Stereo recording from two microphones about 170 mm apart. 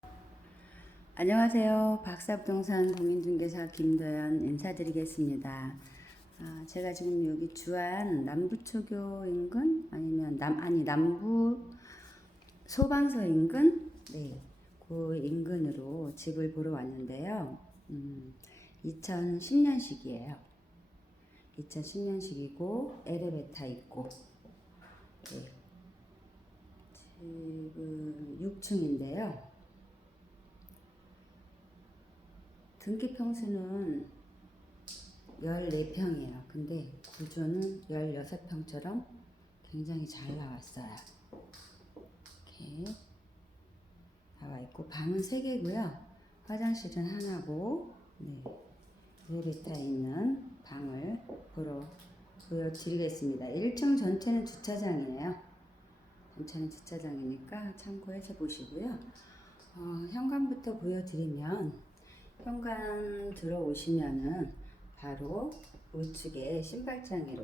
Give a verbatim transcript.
안녕하세요. 박사부동산 공인중개사 김도연 인사드리겠습니다. 아, 제가 지금 여기 주안 남부초교 인근 아니면 남 아니 남부 소방서 인근 네, 그 인근으로 집을 보러 왔는데요. 음, 이천십 년식이에요. 이천십 년식이고 엘리베이터 있고 네. 지금 육 층인데요. 등기 평수는 열네 평이에요. 근데 구조는 열여섯 평처럼 굉장히 잘 나왔어요. 이렇게 나와 있고, 방은 세 개고요. 화장실은 하나고, 네. 엘리베이터에 있는 방을 보러 보여드리겠습니다. 일 층 전체는 주차장이에요. 전체는 주차장이니까 참고해서 보시고요. 어, 현관부터 보여드리면, 현관 들어오시면은 바로 우측에 신발장으로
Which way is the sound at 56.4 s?
20° left (ahead or behind).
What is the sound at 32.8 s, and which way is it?
A woman's voice, 15° left (ahead or behind).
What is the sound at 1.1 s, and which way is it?
Speech, 10° left (ahead or behind).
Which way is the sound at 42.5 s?
25° left (ahead or behind).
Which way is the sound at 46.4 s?
20° left (ahead or behind).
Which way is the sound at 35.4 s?
20° left (ahead or behind).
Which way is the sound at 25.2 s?
Centre (ahead or behind).